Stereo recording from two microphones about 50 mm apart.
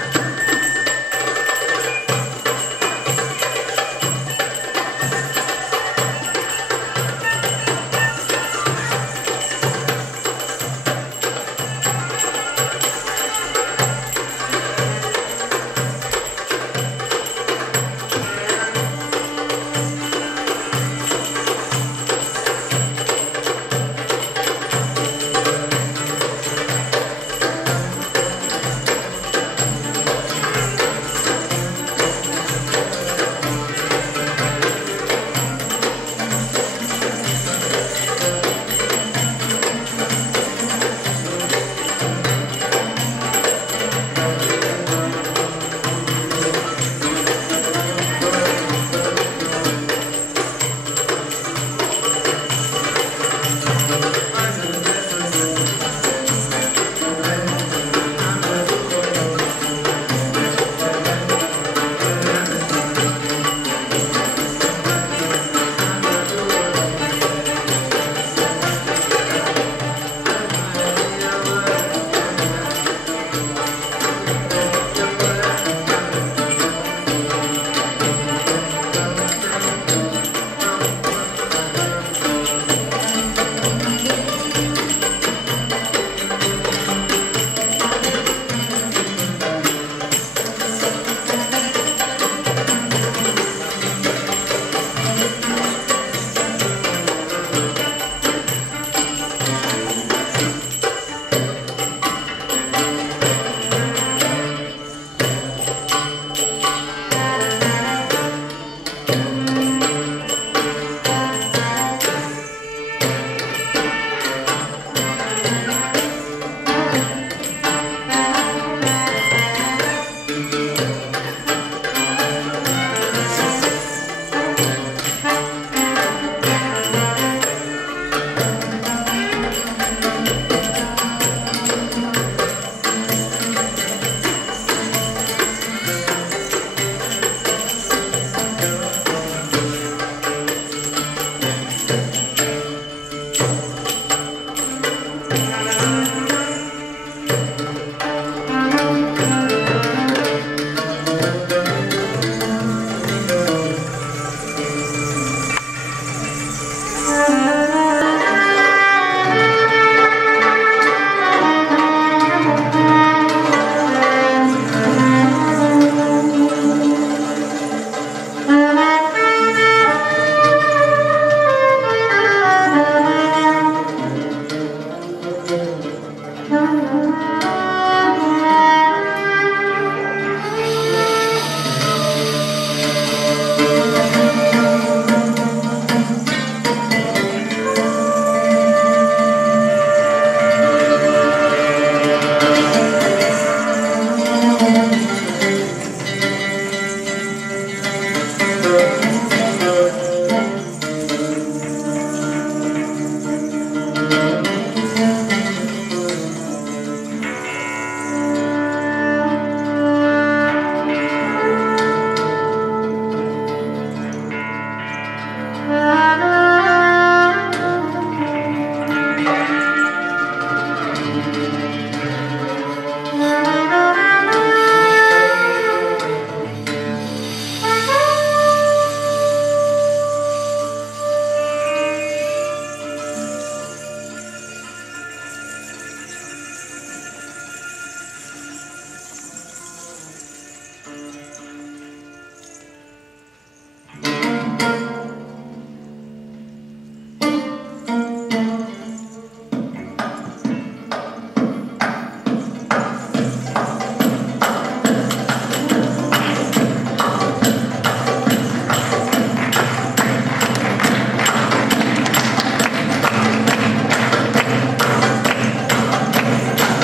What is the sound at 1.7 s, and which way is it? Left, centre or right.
Jingle bell, centre.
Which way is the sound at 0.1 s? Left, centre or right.
Centre.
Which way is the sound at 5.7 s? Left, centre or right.
Centre.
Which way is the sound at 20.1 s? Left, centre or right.
Centre.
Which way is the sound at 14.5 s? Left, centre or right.
Centre.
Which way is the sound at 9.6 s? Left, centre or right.
Centre.